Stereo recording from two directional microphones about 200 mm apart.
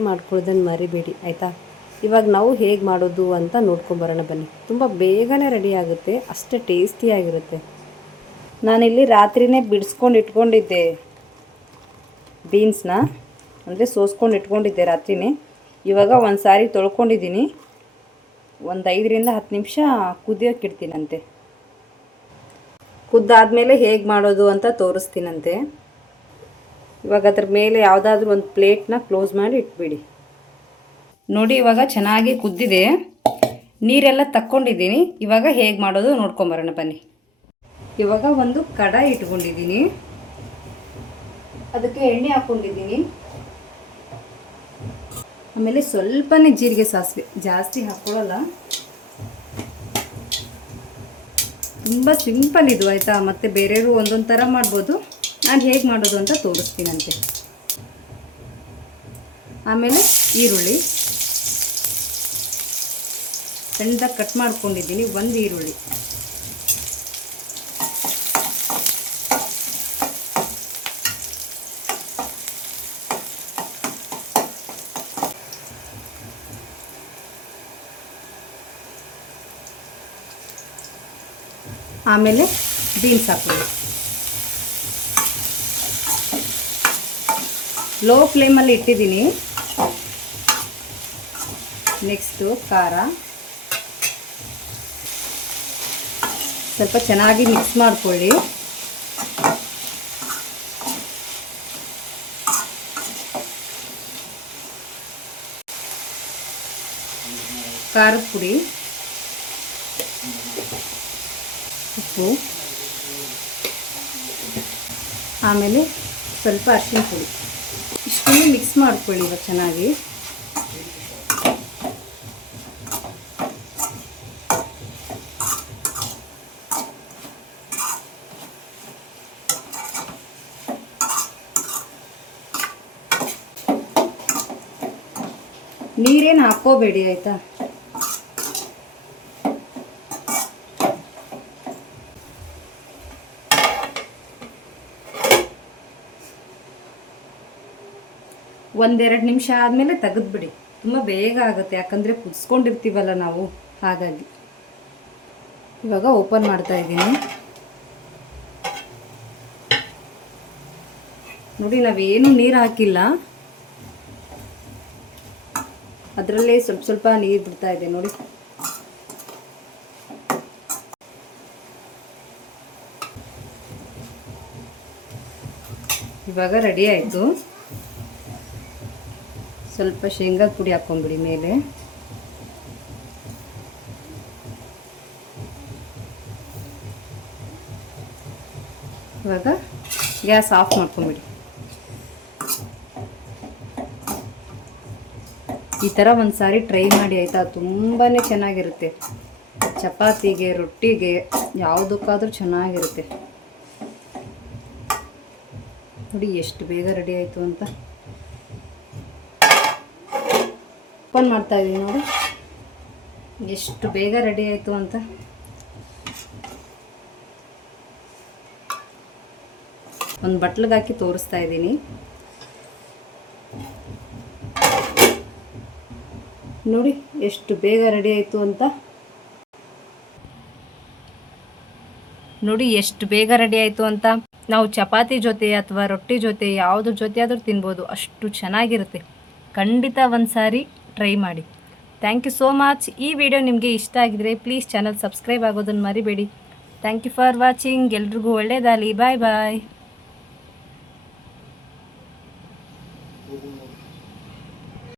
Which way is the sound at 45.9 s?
40° left (ahead or behind).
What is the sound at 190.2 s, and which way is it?
Speech, 55° left (ahead or behind).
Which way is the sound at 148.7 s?
40° left (ahead or behind).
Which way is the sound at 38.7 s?
60° left (ahead or behind).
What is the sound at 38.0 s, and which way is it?
Speech, 25° left (ahead or behind).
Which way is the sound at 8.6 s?
5° left (ahead or behind).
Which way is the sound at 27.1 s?
10° left (ahead or behind).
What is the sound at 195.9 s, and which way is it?
Speech, 55° left (ahead or behind).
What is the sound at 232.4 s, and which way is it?
Speech, centre (ahead or behind).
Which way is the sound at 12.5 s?
5° left (ahead or behind).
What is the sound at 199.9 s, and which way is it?
Speech, 55° left (ahead or behind).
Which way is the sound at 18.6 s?
5° left (ahead or behind).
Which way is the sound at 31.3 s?
5° left (ahead or behind).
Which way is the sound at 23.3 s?
10° left (ahead or behind).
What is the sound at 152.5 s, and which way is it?
Speech, 45° left (ahead or behind).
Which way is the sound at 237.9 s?
Centre (ahead or behind).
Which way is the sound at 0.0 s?
25° left (ahead or behind).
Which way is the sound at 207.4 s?
55° left (ahead or behind).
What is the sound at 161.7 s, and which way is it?
A woman's voice, 60° left (ahead or behind).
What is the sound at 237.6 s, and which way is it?
Speech, 15° left (ahead or behind).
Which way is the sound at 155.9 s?
45° left (ahead or behind).